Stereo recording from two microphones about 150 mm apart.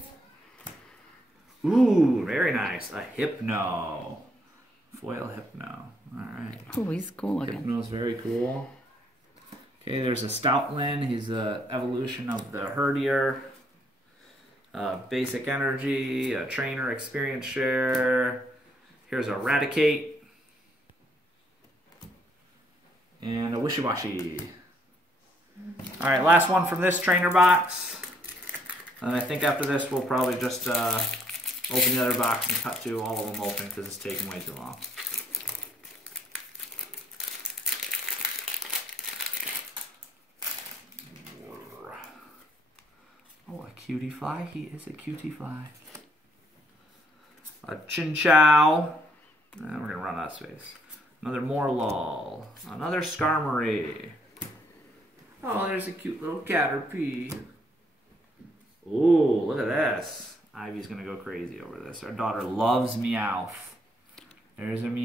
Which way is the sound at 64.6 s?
10° right (ahead or behind).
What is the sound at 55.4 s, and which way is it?
Speech, 15° right (ahead or behind).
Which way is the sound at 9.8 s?
35° right (ahead or behind).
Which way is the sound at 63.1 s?
10° right (ahead or behind).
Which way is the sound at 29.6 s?
10° right (ahead or behind).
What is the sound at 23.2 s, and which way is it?
Speech, 30° right (ahead or behind).